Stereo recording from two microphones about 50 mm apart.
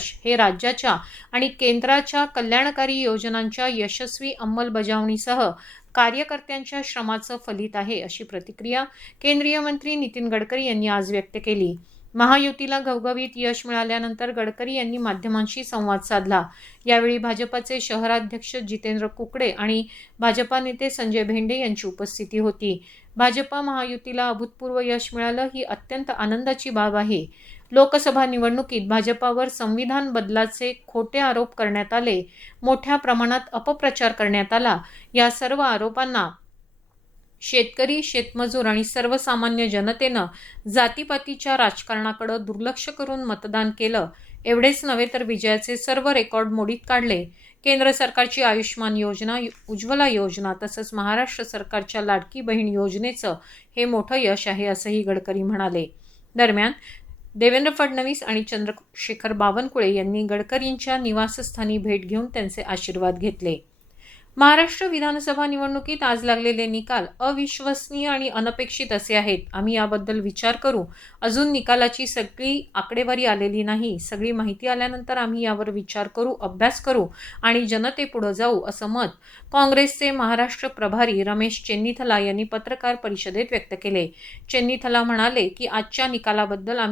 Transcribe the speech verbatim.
हे राज्याच्या आणि केंद्राच्या कल्याणकारी योजनांच्या यशस्वी अंमलबजावणीसह कार्यकर्त्यांच्या श्रमाचं फलित आहे, अशी प्रतिक्रिया केंद्रीय मंत्री नितीन गडकरी यांनी आज व्यक्त केली. महायुतीला घवघवीत यश मिळाल्यानंतर गडकरी यांनी माध्यमांशी संवाद साधला. यावेळी भाजपाचे शहराध्यक्ष जितेंद्र कुकडे आणि भाजपा नेते संजय भेंडे यांची उपस्थिती होती. भाजपा महायुतीला अभूतपूर्व यश मिळालं ही अत्यंत आनंदाची बाब आहे. लोकसभा निवडणुकीत भाजपावर संविधान बदलाचे खोटे आरोप करण्यात आले, मोठ्या प्रमाणात अपप्रचार करण्यात आला. या सर्व आरोपांना शेतकरी, शेतमजूर आणि सर्वसामान्य जनतेनं जातीपातीच्या राजकारणाकडे दुर्लक्ष करून मतदान केलं. एवढेच नव्हे तर विजयाचे सर्व रेकॉर्ड मोडीत काढले. केंद्र सरकारची आयुष्मान योजना, उज्ज्वला योजना तसंच महाराष्ट्र सरकारच्या लाडकी बहीण योजनेचं हे मोठं यश आहे, असंही गडकरी म्हणाले. दरम्यान देवेंद्र फडणवीस आणि चंद्रशेखर बावनकुळे यांनी गडकरींच्या निवासस्थानी भेट घेऊन त्यांचे आशीर्वाद घेतले. महाराष्ट्र विधानसभा निवडणुकीत आज लागलेले निकाल अविश्वसनीय आणि अनपेक्षित असे आहेत. आम्ही याबद्दल विचार करू. अजून निकालाची सगळी आकडेवारी आलेली नाही. सगळी माहिती आल्यानंतर आम्ही यावर विचार करू, अभ्यास करू आणि जनतेपुढे जाऊ, असं मत काँग्रेसचे महाराष्ट्र प्रभारी रमेश चेन्नीथला यांनी पत्रकार परिषदेत व्यक्त केले. चेन्नीथला म्हणाले की आजच्या निकालाबद्दल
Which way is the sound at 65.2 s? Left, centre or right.
Left.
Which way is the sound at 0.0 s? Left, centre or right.
Left.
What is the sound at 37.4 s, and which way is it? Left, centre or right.
A woman's voice, left.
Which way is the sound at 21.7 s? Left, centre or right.
Left.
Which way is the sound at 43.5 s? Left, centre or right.
Left.